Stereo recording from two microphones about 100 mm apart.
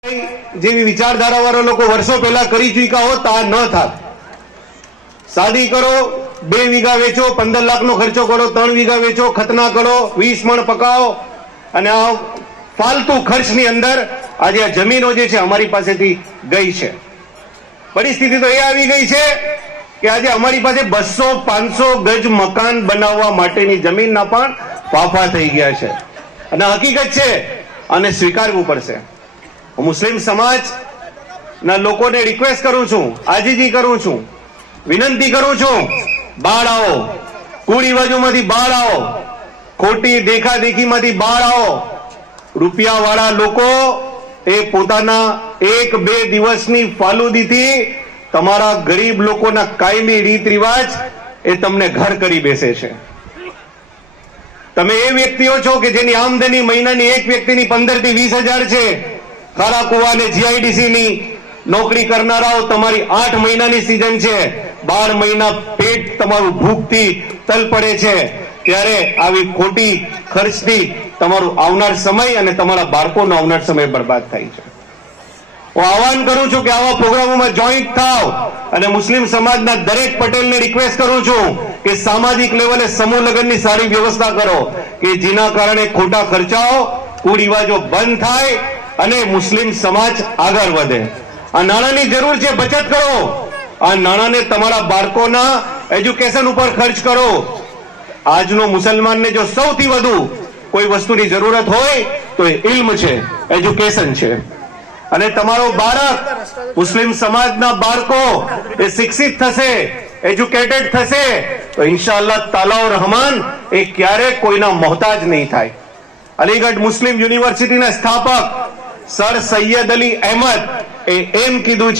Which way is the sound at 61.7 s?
30° left (ahead or behind).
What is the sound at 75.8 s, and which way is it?
A man's voice, 35° left (ahead or behind).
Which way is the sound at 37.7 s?
30° left (ahead or behind).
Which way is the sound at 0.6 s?
35° left (ahead or behind).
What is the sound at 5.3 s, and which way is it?
A man's voice, 35° left (ahead or behind).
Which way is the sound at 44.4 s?
30° left (ahead or behind).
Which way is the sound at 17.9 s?
25° left (ahead or behind).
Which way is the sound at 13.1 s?
25° left (ahead or behind).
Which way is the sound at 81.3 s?
30° left (ahead or behind).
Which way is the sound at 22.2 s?
20° left (ahead or behind).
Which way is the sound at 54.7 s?
25° left (ahead or behind).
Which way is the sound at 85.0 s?
30° left (ahead or behind).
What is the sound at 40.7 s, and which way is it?
A man's voice, 20° left (ahead or behind).